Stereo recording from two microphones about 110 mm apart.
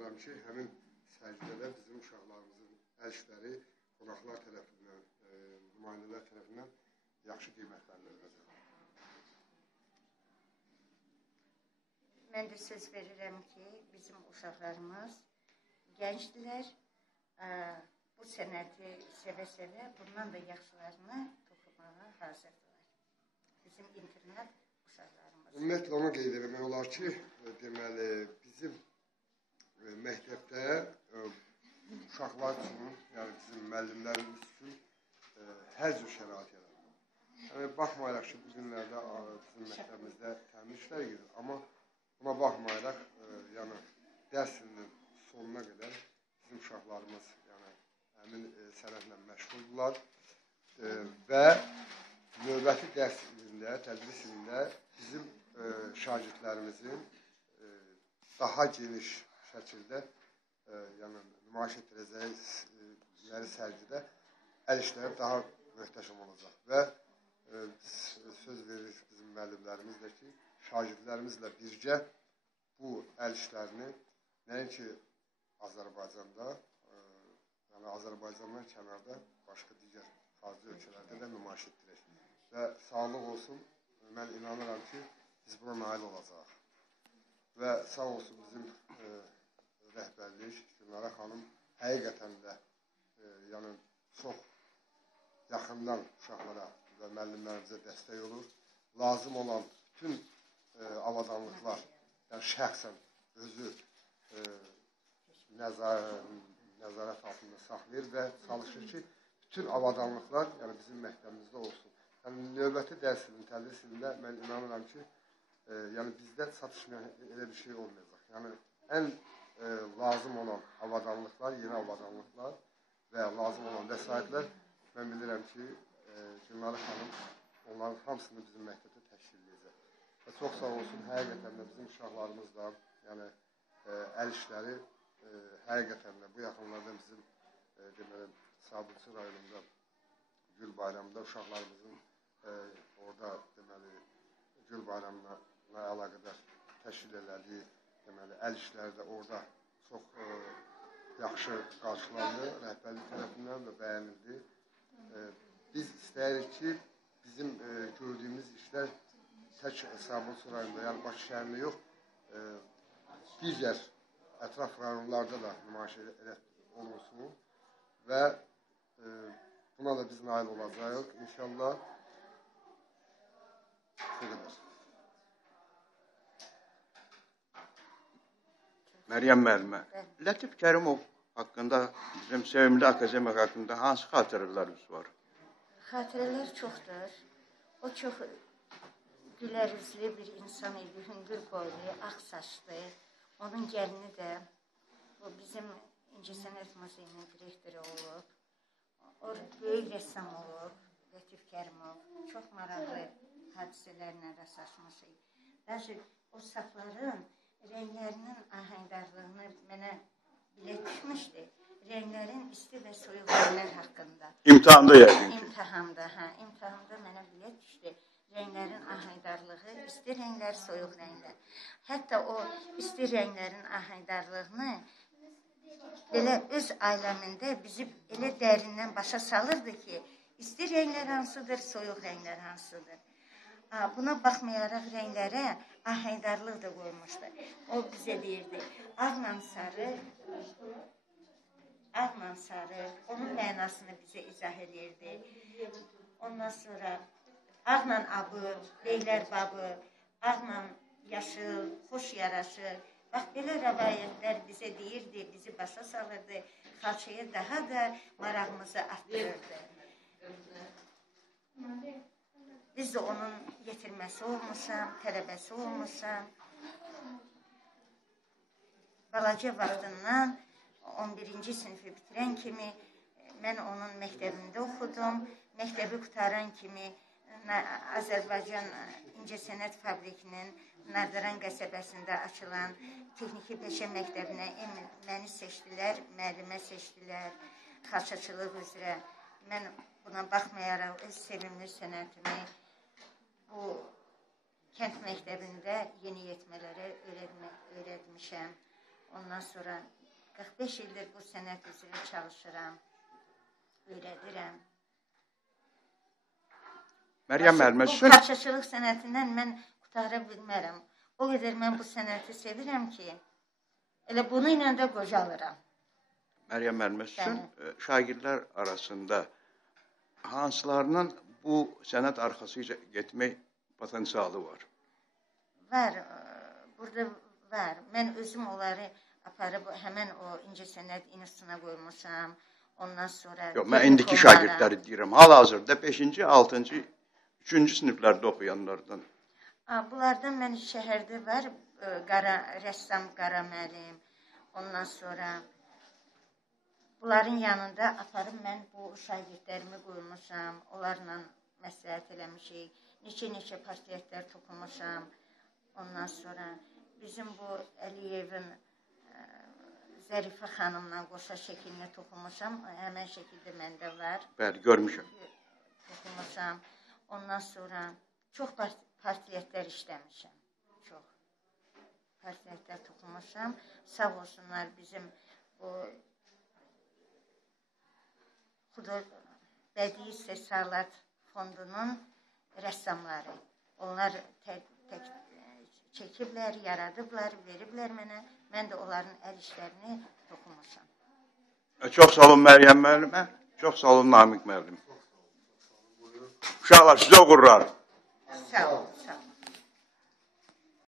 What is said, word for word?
ki, həmin sərgidə bizim uşaqlarımızın əl işləri qonaqlar tərəfindən, e, nümayəndələr tərəfindən yaxşı qiymətləndiriləcək. Mən də söz verirəm ki, bizim uşaqlarımız gəncdilər, e, bu sənəti sevə-sevə bundan da yaxşılarını toxumağa hazırdılar. Bizim internat uşaqlarımız. Ümumiyyətlə onu qeyd etmək olar ki, deməli, bizim məktəbdə uşaqlar üçün, yəni bizim müəllimlərimiz üçün hər cür şərait yaradılır. Yəni, baxmayaraq ki, bu günlərdə bizim məktəbimizdə təmin işlər gedir, amma buna baxmayaraq, yəni dərs ilinin sonuna qədər bizim uşaqlarımız yəni həmin sənətlə məşğuldurlar və növbəti dərs ilində, tədris ilində bizim şagirdlərimizin daha geniş şəkildə e, yəni nümayiş etdirəcəkləri sərgidə əl işləri daha möhtəşəm olacaq və e, söz verir bizim müəllimlərimiz də ki, şagirdlərimizlə birgə bu əl işlərini nəinki Azərbaycanda, e, yəni Azərbaycandan kənarda başqa digər xarici ölkələrdə də nümayiş etdirək və sağlıq olsun, mən inanıram ki, biz buna nail olacaq və sağ olsun bizim e, rəhbərlik, Günara xanım həqiqətən də e, yəni çox yaxından uşaqlara və müəllimlərimizə dəstək olur. Lazım olan bütün e, avadanlıqlar, yəni şəxsən özü e, nəzar, nəzarət altında saxlayır və çalışır ki, bütün avadanlıqlar yəni bizim məktəbimizdə olsun. Yəni növbəti dərs ilinin, tədris ilində mən inanıram ki, e, yəni bizdə çatışmayan elə bir şey olmayacaq. Yəni ən E, lazım olan avadanlıqlar, yeni avadanlıqlar və lazım olan vəsaitlər mən bilirəm ki, e, Günara xanım onların hamısını bizim məktəbdə təşkil edəcək. Və çox sağ olsun, həqiqətən də bizim uşaqlarımız da, yəni e, əl işləri e, həqiqətən də bu yaxınlarda bizim e, deməli, Sabunçu rayonunda Gül bayramında uşaqlarımızın e, orada deməli, Gül bayramına əlaqədar təşkil elədiyi deməli, əl işləri də orada çox e, yaxşı qarşılandı, rəhbərlik tərəfindən də bəyənildi. E, biz istəyirik ki, bizim e, gördüyümüz işlər tək Sabunçu rayonunda, yəni Bakı şəhərində yox, e, digər ətraf rayonlarda da nümayiş olunsun və e, buna da biz nail olacağıq, inşallah. Bu qədər. Məryəm müəllimə, Lətif Kərimov haqqında, bizim sevimli akademik haqqında hansı xatirələriniz var? Xatirələr çoxdur. O çox gülər üzlü bir insan idi, hündür boylu, ağ saçlı. Onun gəlini də o bizim İncəsənət Muzeyinin direktoru olub. O böyük rəssam olub, Lətif Kərimov. Çox maraqlı hadisələrlə rastlaşmışıq. Bəzi o safların rənglərinin ahəngdarlığını mənə bilə düşmüşdü. Rənglərin isti və soyuq rənglər haqqında. İmtihanda yəqin ki. İmtihanda, hə. İmtihanda mənə bilə düşdü. Rənglərin ahəngdarlığı, isti rənglər, soyuq rənglər. Hətta o isti rənglərin ahəngdarlığını belə öz aləmində bizi elə dərindən başa salırdı ki, isti rənglər hansıdır, soyuq rənglər hansıdır. Buna baxmayaraq rənglərə ahəngdarlıq da qoymuşdu. O bizə deyirdi, ağla sarı, ağla sarı, onun mənasını bizə izah edirdi. Ondan sonra ağla abı, beylər babı, ağla yaşıl, xoş yaraşır. Bax, belə rəvayətlər bizə deyirdi, bizi başa salırdı, xalçaya daha da marağımızı arttırırdı. Biz də onun yetirməsi olmuşam, tələbəsi olmuşam. Balaca vaxtından on birinci sinifi bitirən kimi mən onun məktəbində oxudum. Məktəbi qutaran kimi Azərbaycan İncəsənət Fabrikinin Nardıran qəsəbəsində açılan Texniki Peşə Məktəbinə məni seçdilər, müəllimə seçdilər, xalçaçılıq üzrə. Mən buna baxmayaraq öz sevimli sənətimi bu kənd məktəbində yeni yetmələrə öyrətmişəm. Ondan sonra qırx beş ildir bu sənət üzrə çalışıram, öyrədirəm. Məryəm müəllimə, bu xalçaçılıq sənətindən mən qutara bilmərəm. O qədər mən bu sənəti sevirəm ki, elə bunu ilə də qocalıram. Məryəm müəllimə, sizin şagirdlər arasında hansılarının bu sənət arxasıca getmək potensialı var? Var, burada var. Mən özüm onları aparıb həmən o İncəsənət İnstitutuna qoymuşam. Ondan sonra... Yox, mən indiki şagirdləri deyirəm. Hal-hazırda beşinci, altıncı, üçüncü siniflərdə oxuyanlardan. Bunlardan mən şəhərdə var, rəssam Qara müəllim. Ondan sonra bunların yanında aparıb mən bu şagirdlərimi qoymuşam. Onlarla məsləhət eləmişik. Neçə-neçə portretlər toxumuşam. Ondan sonra bizim bu Əliyevin Zərifə xanımla qoşa şəkilini toxumuşam. Həmən şəkildə məndə var. Bəli, görmüşəm. Toxumuşam. Ondan sonra çox portretlər işləmişəm. Çox. Portretlər toxumuşam. Sağ olsunlar bizim bu Bədii İstehsalat Fondunun rəssamları. Onlar tək çəkiblər, yaradıblar, veriblər mənə. Mən də onların əl işlərini toxumuşam. Çox sağ olun Məryəm müəllimə. Çox sağ olun Namiq müəllim. Uşaqlar, sizə uğurlar. Sağ olun, sağ olun.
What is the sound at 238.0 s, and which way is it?
A woman's voice, 25° left (ahead or behind).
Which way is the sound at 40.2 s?
25° left (ahead or behind).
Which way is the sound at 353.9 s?
5° left (ahead or behind).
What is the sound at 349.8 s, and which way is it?
A woman's voice, 5° left (ahead or behind).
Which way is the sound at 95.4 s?
25° left (ahead or behind).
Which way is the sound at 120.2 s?
15° left (ahead or behind).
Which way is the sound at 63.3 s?
20° left (ahead or behind).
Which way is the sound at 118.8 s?
5° left (ahead or behind).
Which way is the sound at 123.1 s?
Centre (ahead or behind).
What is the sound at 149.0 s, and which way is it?
Speech, 5° left (ahead or behind).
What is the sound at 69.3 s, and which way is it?
A man's voice, 25° left (ahead or behind).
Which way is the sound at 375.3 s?
5° left (ahead or behind).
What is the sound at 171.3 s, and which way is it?
Speech, 15° left (ahead or behind).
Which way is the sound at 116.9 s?
5° left (ahead or behind).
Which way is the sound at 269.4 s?
5° left (ahead or behind).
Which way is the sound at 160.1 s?
5° left (ahead or behind).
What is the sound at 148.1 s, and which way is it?
Speech, centre (ahead or behind).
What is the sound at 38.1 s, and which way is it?
A man's voice, 25° left (ahead or behind).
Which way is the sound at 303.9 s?
Centre (ahead or behind).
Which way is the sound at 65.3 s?
30° left (ahead or behind).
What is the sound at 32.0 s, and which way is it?
Speech, centre (ahead or behind).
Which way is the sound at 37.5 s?
15° left (ahead or behind).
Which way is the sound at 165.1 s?
5° left (ahead or behind).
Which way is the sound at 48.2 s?
5° left (ahead or behind).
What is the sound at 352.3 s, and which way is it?
Speech, 65° left (ahead or behind).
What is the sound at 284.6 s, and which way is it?
A woman's voice, 5° left (ahead or behind).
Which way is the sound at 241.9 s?
10° left (ahead or behind).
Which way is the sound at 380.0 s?
Centre (ahead or behind).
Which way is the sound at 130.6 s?
Centre (ahead or behind).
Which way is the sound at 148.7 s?
15° left (ahead or behind).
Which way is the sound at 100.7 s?
5° left (ahead or behind).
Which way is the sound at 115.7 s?
20° left (ahead or behind).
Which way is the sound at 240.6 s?
5° right (ahead or behind).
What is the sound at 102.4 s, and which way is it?
Speech, 25° left (ahead or behind).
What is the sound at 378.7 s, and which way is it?
Speech, 5° left (ahead or behind).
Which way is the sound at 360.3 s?
5° left (ahead or behind).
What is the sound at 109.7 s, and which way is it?
Speech, 5° left (ahead or behind).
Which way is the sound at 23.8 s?
5° left (ahead or behind).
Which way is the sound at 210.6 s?
Centre (ahead or behind).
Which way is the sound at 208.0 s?
40° left (ahead or behind).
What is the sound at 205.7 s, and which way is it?
Speech, centre (ahead or behind).